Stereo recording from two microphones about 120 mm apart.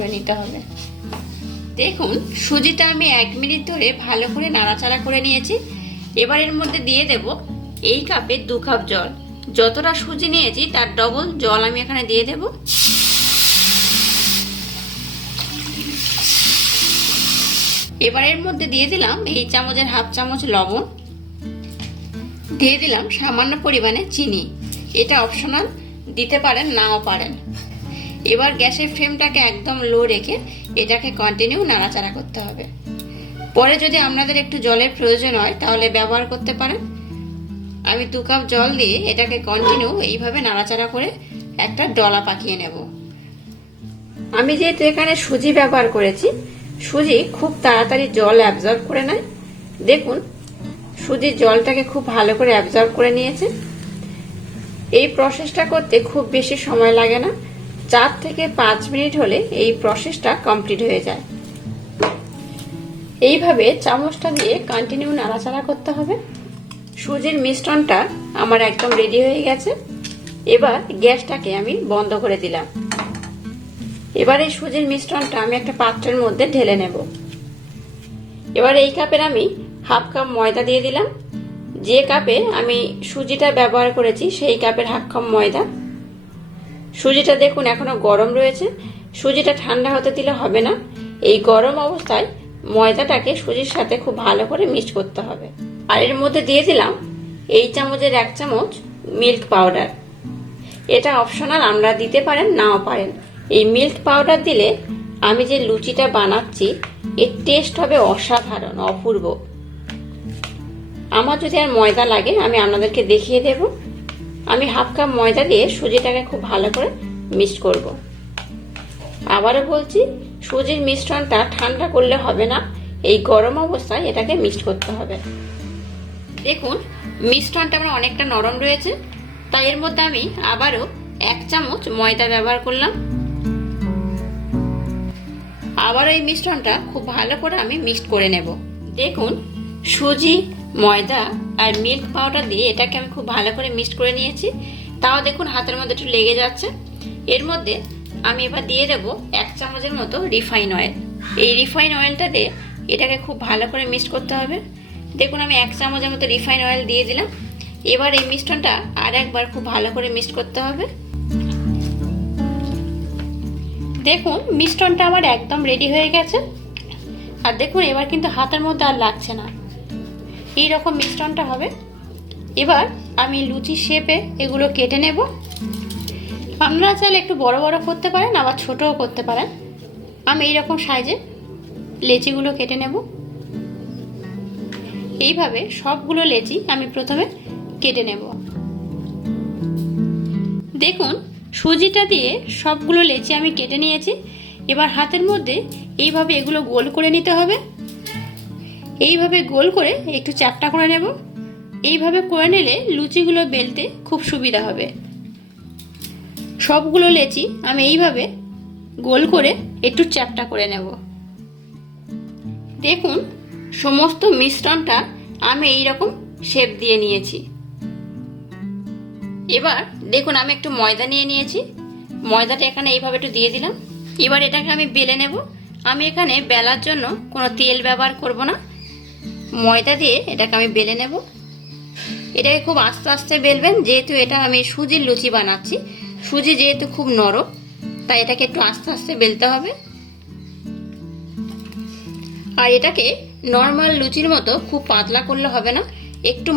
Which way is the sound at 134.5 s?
Centre (ahead or behind).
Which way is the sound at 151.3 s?
65° left (ahead or behind).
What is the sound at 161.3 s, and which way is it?
Music, centre (ahead or behind).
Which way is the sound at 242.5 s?
90° left.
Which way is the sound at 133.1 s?
Centre (ahead or behind).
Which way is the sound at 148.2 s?
60° left (ahead or behind).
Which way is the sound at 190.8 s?
55° left (ahead or behind).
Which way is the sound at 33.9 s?
90° left.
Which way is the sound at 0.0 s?
90° left.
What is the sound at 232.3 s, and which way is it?
A woman's voice, 90° left.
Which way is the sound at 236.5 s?
90° left.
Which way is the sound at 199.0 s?
90° left.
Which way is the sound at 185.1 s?
80° left.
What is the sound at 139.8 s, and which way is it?
A woman's voice, 60° left (ahead or behind).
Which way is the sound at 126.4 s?
60° left (ahead or behind).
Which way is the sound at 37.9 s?
90° left.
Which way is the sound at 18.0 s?
90° left.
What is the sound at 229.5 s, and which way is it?
A woman's voice, 90° left.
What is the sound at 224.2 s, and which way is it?
A woman's voice, 50° left (ahead or behind).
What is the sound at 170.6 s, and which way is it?
A woman's voice, 70° left (ahead or behind).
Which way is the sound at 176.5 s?
75° left (ahead or behind).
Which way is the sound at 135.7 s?
90° left.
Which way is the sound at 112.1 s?
Centre (ahead or behind).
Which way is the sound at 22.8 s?
90° left.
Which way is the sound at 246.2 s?
90° left.